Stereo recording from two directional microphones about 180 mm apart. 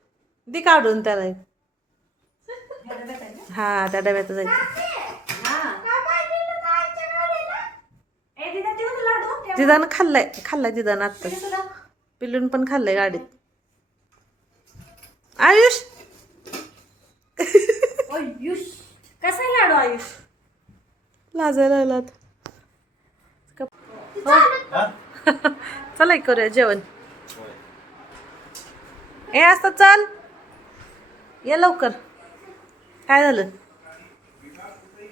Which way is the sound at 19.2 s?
60° left (ahead or behind).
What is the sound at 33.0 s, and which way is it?
Speech, 5° left (ahead or behind).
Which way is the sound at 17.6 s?
5° right (ahead or behind).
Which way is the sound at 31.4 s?
5° left (ahead or behind).